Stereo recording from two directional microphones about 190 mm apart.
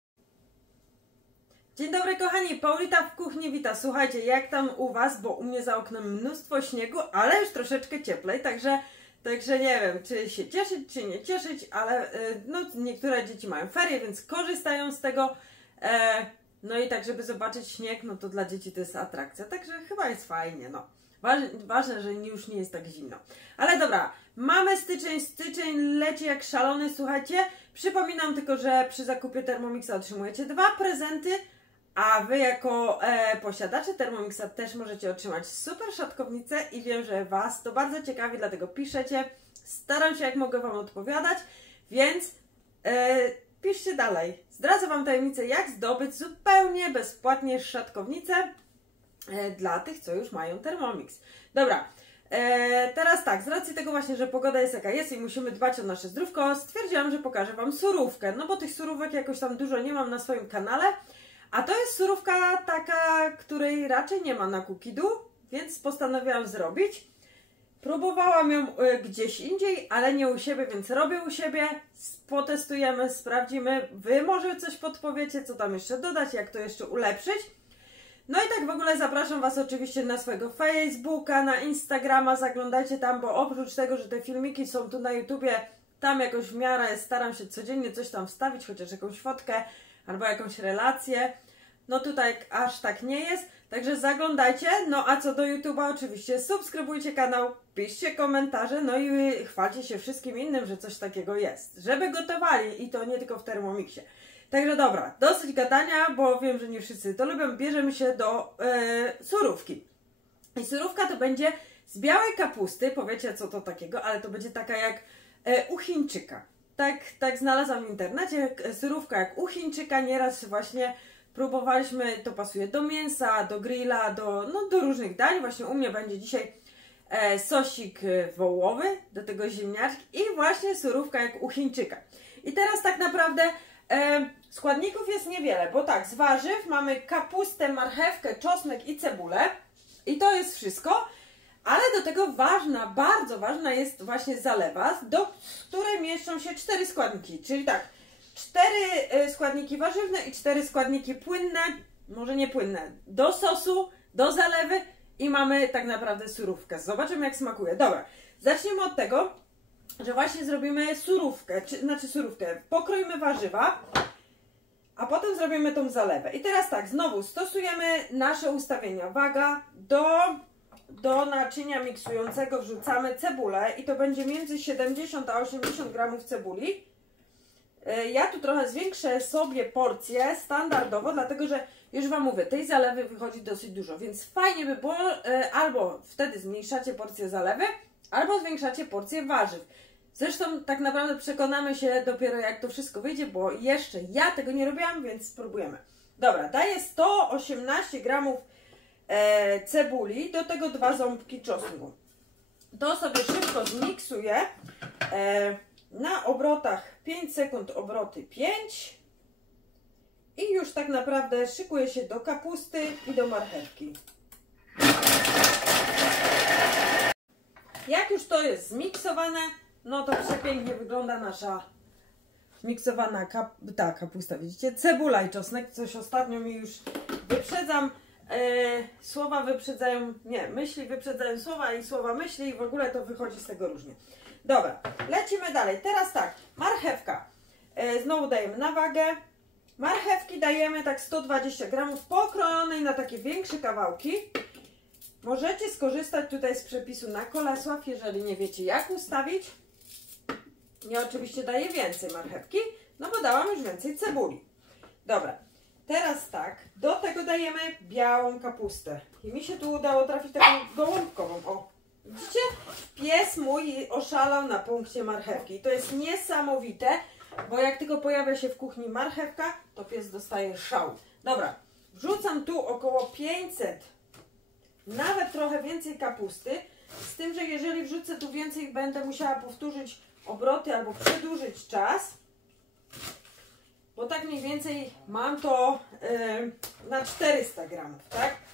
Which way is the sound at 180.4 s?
Centre (ahead or behind).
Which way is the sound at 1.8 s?
15° right (ahead or behind).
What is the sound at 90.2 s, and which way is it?
A woman's voice, 15° right (ahead or behind).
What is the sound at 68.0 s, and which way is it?
A woman's voice, 10° right (ahead or behind).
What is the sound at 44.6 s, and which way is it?
Speech, 15° right (ahead or behind).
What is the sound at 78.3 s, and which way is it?
A woman's voice, 15° right (ahead or behind).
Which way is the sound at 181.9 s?
15° right (ahead or behind).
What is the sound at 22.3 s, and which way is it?
Speech, 15° right (ahead or behind).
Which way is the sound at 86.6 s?
15° right (ahead or behind).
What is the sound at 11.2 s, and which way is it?
A woman's voice, 15° right (ahead or behind).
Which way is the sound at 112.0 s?
15° right (ahead or behind).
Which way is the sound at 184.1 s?
15° right (ahead or behind).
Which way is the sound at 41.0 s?
15° right (ahead or behind).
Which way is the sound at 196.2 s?
Centre (ahead or behind).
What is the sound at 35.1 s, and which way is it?
Speech, 15° right (ahead or behind).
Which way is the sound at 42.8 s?
15° right (ahead or behind).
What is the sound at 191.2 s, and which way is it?
Speech, 15° right (ahead or behind).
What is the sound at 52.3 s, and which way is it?
Speech, 15° right (ahead or behind).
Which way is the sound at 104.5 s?
10° right (ahead or behind).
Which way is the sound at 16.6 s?
15° right (ahead or behind).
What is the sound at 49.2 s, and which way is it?
Speech, 15° right (ahead or behind).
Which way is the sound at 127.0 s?
15° right (ahead or behind).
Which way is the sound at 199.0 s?
Centre (ahead or behind).